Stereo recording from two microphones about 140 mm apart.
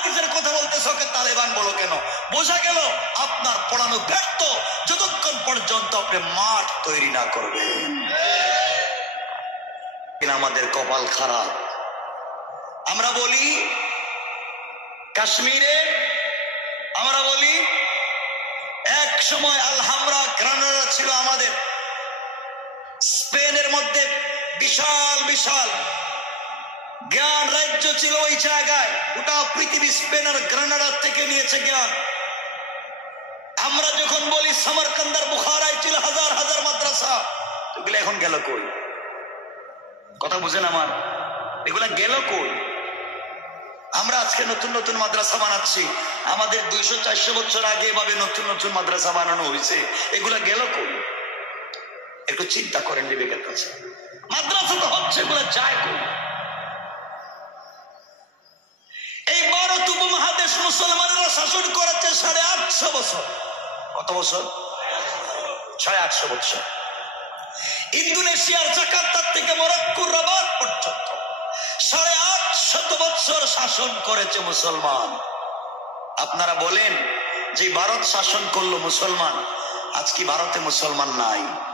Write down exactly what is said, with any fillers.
কথা বলতেছ ওকে তালেবান বলো কেন? বোঝা গেল আপনার পড়ানো ব্যর্থ যতক্ষণ পর্যন্ত আপনি মাঠ তৈরি না করবেন। আমাদের কপাল খারাপ। আমরা বলি কাশ্মীরে, আমরা বলি এক সময় আলহামরা গ্রানাডা ছিল আমাদের। স্পেনের মধ্যে বিশাল বিশাল জ্ঞান রাজ্য ছিল ওই জায়গায়। গোটা পৃথিবী স্পেন আর গ্রানাডার থেকে নিয়েছে জ্ঞান। আমরা যখন বলি সমরকন্দার বুখারায় ছিল হাজার হাজার মাদ্রাসা, এগুলো এখন গেল কই? কথা বুঝেন আমার? এগুলা গেল কই? আমরা আজকে নতুন নতুন মাদ্রাসা বানাচ্ছি, আমাদের দুইশো চারশো বছর আগে এভাবে নতুন নতুন মাদ্রাসা বানানো হয়েছে, এগুলা গেল কই? একটু চিন্তা করেন বিবেকের কাছে। মাদ্রাসা তো হচ্ছে, এগুলা যায় কই? এই ভারত উপমহাদেশ মুসলমানেরা শাসন করেছে সাড়ে আটশো বছর। কত বছর? ছয় আটশো বছর। ইন্দোনেশিয়ার জাকার্তা থেকে মরক্কোর রাবাত পর্যন্ত সাড়ে আটশত বছর শাসন করেছে মুসলমান। আপনারা বলেন যে ভারত শাসন করলো মুসলমান, আজ কি ভারতে মুসলমান নাই?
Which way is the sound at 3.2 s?
25° right (ahead or behind).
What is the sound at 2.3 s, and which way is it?
A man's voice, 30° right (ahead or behind).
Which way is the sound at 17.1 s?
30° right (ahead or behind).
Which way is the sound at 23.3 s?
30° right (ahead or behind).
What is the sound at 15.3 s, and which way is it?
A man's voice, 30° right (ahead or behind).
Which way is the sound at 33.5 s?
30° right (ahead or behind).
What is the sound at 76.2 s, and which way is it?
Speech, 30° right (ahead or behind).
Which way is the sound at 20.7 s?
30° right (ahead or behind).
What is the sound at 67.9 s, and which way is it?
Speech, 30° right (ahead or behind).